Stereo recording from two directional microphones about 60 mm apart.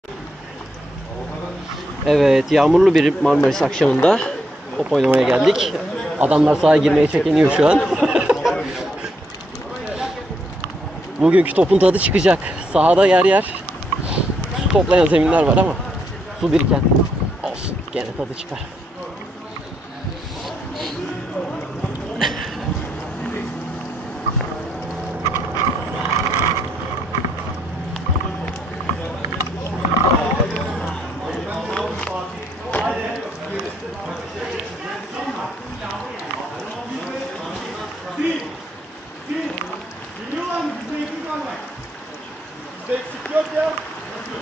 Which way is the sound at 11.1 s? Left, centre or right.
Right.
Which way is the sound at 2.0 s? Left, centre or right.
Centre.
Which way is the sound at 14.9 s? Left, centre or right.
Right.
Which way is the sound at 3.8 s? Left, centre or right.
Left.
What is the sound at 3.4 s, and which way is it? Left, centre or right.
Speech, centre.